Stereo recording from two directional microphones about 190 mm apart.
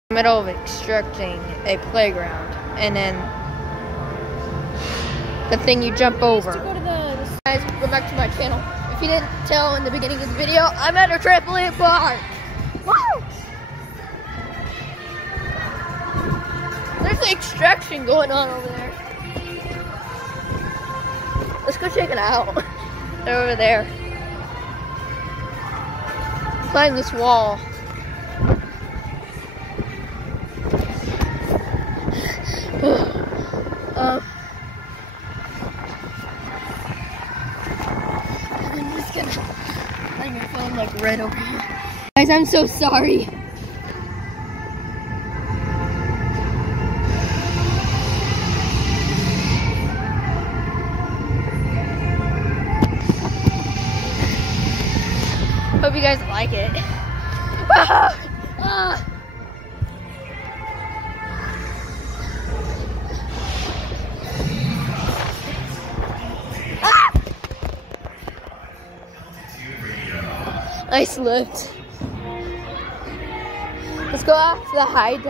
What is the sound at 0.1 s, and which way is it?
Speech, 5° right (ahead or behind).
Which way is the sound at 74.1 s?
15° right (ahead or behind).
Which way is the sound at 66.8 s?
15° left (ahead or behind).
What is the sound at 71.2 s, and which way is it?
A woman's voice, 20° right (ahead or behind).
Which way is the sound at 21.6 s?
10° right (ahead or behind).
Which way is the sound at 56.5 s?
10° right (ahead or behind).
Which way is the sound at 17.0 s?
Centre (ahead or behind).